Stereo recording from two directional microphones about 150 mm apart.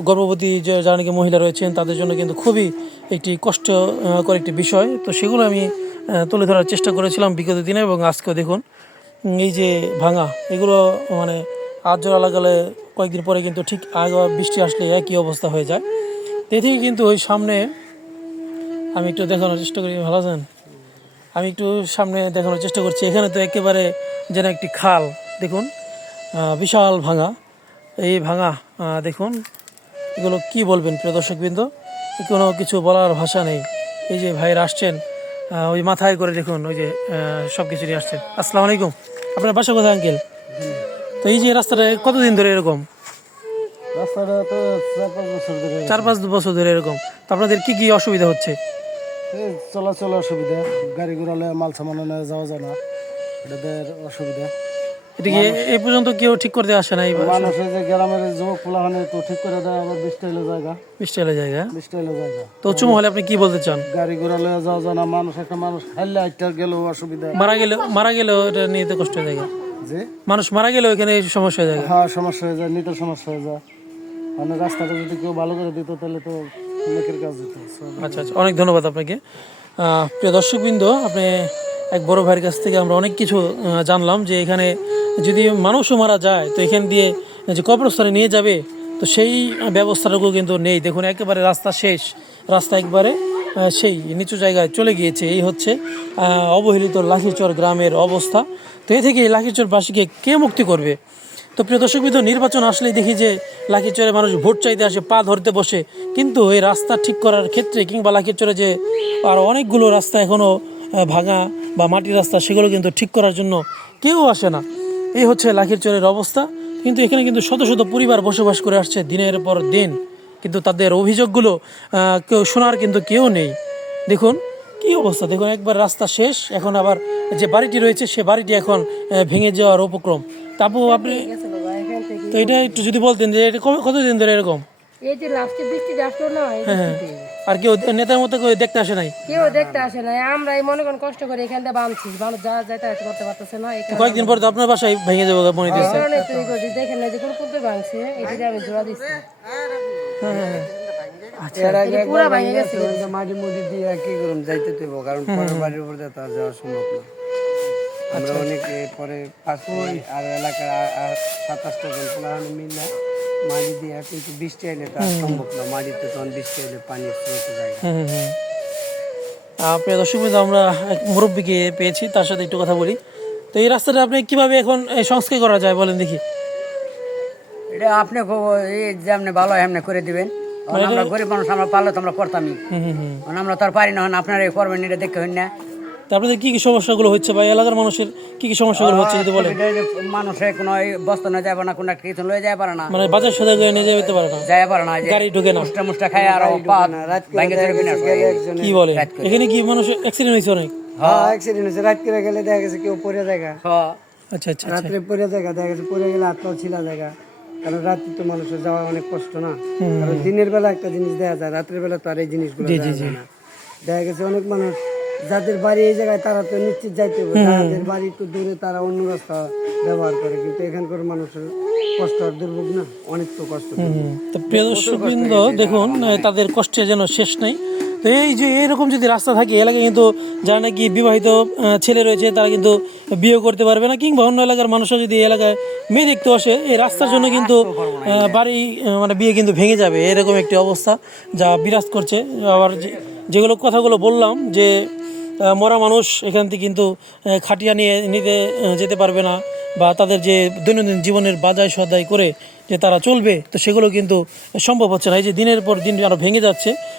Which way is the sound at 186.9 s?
40° right (ahead or behind).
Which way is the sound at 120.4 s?
25° right (ahead or behind).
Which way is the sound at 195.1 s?
40° right (ahead or behind).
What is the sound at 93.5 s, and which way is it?
Speech, 30° right (ahead or behind).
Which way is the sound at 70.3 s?
25° right (ahead or behind).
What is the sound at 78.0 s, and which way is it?
Speech, 25° right (ahead or behind).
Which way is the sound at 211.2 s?
15° right (ahead or behind).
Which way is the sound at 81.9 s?
25° right (ahead or behind).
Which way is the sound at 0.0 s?
40° right (ahead or behind).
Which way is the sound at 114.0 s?
25° right (ahead or behind).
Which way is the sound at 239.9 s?
60° right (ahead or behind).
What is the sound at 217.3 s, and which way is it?
A man's voice, 60° right (ahead or behind).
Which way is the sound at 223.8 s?
45° right (ahead or behind).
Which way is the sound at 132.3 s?
45° right (ahead or behind).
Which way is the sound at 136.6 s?
30° right (ahead or behind).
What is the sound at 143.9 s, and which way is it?
Speech, 25° right (ahead or behind).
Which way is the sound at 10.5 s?
35° right (ahead or behind).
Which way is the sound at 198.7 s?
40° right (ahead or behind).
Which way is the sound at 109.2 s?
40° right (ahead or behind).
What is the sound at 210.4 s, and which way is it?
A man's voice, centre (ahead or behind).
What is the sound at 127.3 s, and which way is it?
Speech, 30° right (ahead or behind).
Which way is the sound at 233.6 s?
40° right (ahead or behind).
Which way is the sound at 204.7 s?
20° right (ahead or behind).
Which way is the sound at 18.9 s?
35° right (ahead or behind).